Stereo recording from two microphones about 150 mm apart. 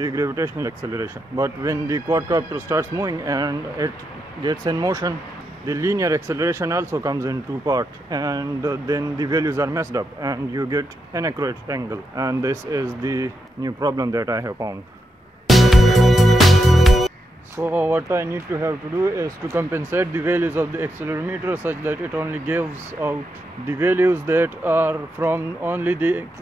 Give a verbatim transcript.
gravitational acceleration. But when the quadcopter starts moving and it gets in motion, the linear acceleration also comes in two parts, and uh, then the values are messed up and you get an inaccurate angle. And this is the new problem that I have found. So what I need to have to do is to compensate the values of the accelerometer such that it only gives out the values that are from only the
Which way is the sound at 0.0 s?
25° right (ahead or behind).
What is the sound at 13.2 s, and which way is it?
Speech, 25° right (ahead or behind).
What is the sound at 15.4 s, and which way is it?
Music, centre (ahead or behind).